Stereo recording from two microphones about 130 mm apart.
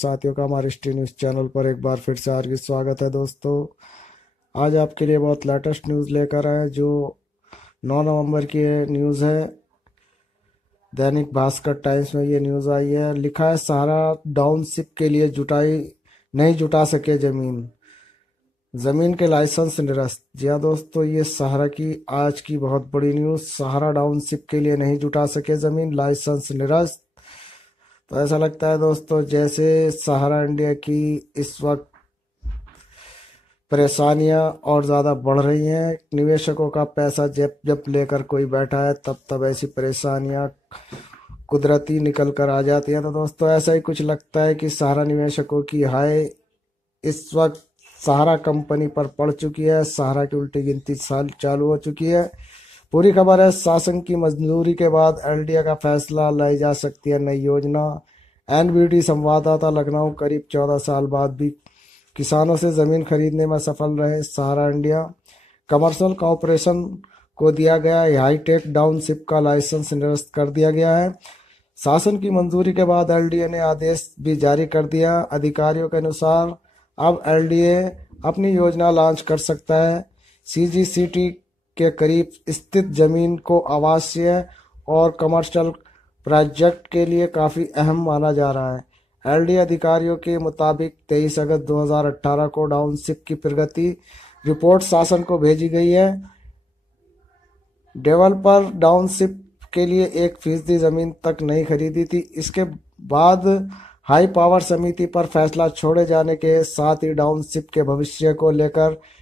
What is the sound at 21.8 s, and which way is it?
Speech, 45° left (ahead or behind).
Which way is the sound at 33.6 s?
40° left (ahead or behind).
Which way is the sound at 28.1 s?
40° left (ahead or behind).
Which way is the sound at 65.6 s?
45° left (ahead or behind).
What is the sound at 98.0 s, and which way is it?
Speech, 45° left (ahead or behind).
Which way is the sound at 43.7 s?
45° left (ahead or behind).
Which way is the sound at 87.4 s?
45° left (ahead or behind).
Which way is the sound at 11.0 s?
50° left (ahead or behind).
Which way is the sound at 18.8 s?
45° left (ahead or behind).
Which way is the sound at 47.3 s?
40° left (ahead or behind).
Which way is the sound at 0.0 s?
55° left (ahead or behind).